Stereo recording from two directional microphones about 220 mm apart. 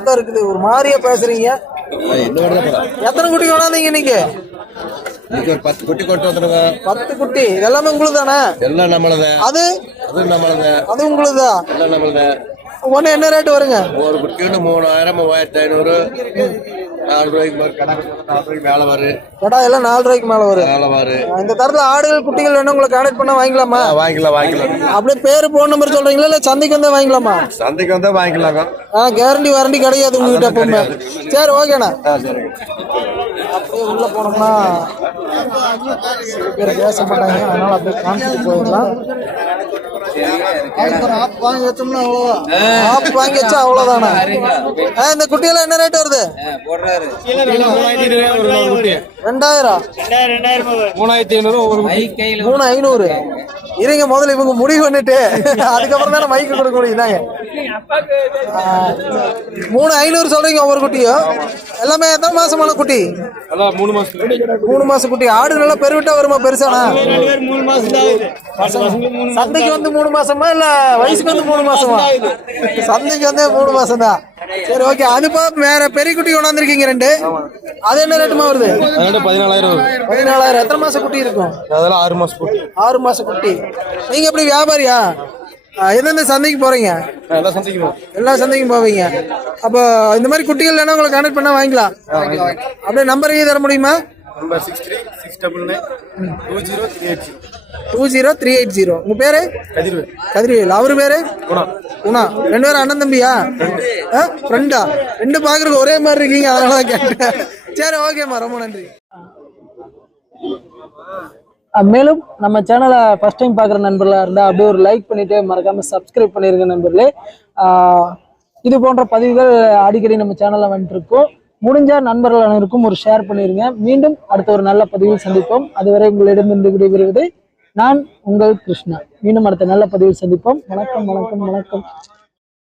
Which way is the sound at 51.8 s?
25° left (ahead or behind).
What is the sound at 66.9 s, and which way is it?
Speech, 30° left (ahead or behind).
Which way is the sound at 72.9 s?
5° left (ahead or behind).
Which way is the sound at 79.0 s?
25° right (ahead or behind).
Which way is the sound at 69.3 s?
10° left (ahead or behind).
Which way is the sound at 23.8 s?
15° left (ahead or behind).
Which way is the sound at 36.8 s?
Centre (ahead or behind).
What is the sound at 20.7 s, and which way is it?
Speech, 45° left (ahead or behind).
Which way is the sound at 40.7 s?
15° left (ahead or behind).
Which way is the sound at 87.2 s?
15° right (ahead or behind).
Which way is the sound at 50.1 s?
30° left (ahead or behind).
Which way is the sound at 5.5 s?
45° left (ahead or behind).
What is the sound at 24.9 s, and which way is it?
A man's voice, centre (ahead or behind).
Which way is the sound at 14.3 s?
45° right (ahead or behind).